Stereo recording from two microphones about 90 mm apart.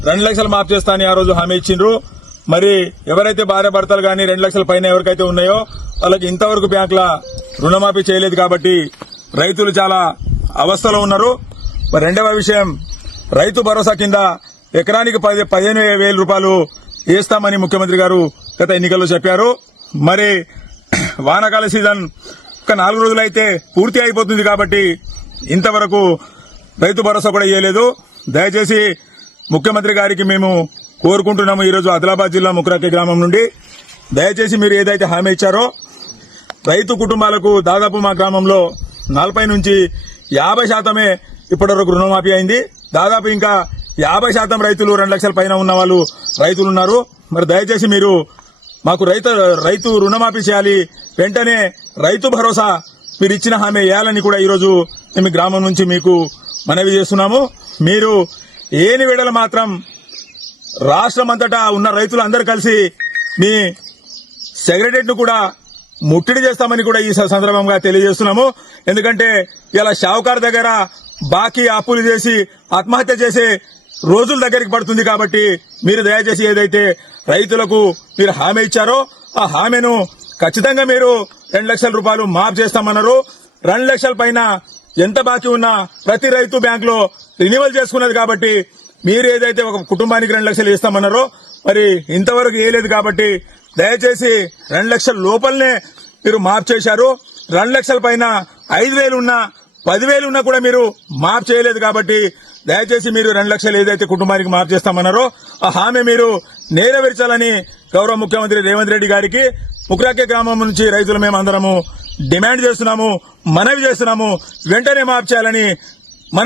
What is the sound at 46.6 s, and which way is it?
A man's voice, 50° left (ahead or behind).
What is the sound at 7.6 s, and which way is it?
A man's voice, 55° left (ahead or behind).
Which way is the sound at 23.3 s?
35° left (ahead or behind).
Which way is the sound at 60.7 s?
35° left (ahead or behind).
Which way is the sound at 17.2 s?
45° left (ahead or behind).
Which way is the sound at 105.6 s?
55° left (ahead or behind).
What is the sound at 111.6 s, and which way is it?
A man's voice, 75° left (ahead or behind).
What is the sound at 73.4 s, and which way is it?
A man's voice, 40° left (ahead or behind).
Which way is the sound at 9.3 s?
20° left (ahead or behind).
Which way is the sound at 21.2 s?
45° left (ahead or behind).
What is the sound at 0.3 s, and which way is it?
A man's voice, 45° left (ahead or behind).